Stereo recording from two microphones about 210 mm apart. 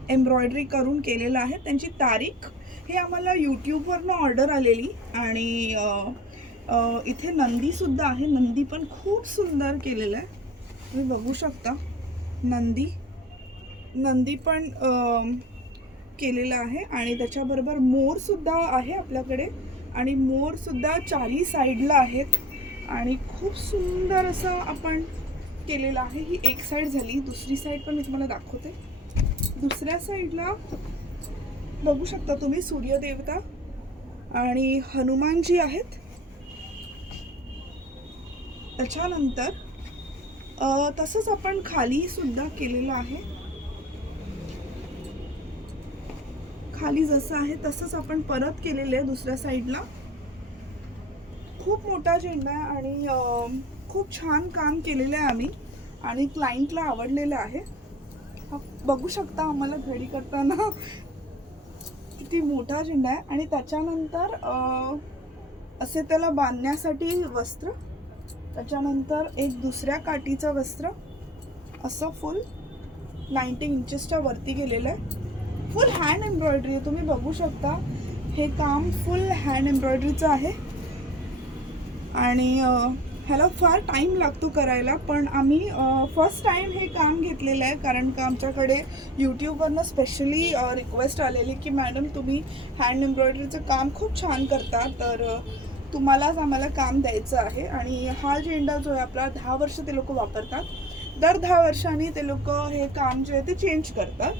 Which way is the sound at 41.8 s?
40° right (ahead or behind).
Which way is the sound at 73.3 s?
20° right (ahead or behind).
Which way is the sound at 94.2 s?
30° right (ahead or behind).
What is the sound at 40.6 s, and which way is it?
A woman's voice, 40° right (ahead or behind).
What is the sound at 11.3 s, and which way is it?
A woman's voice, 55° right (ahead or behind).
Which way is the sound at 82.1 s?
55° right (ahead or behind).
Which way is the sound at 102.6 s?
25° right (ahead or behind).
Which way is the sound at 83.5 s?
60° right (ahead or behind).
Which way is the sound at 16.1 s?
45° right (ahead or behind).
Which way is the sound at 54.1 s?
65° right (ahead or behind).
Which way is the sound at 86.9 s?
30° right (ahead or behind).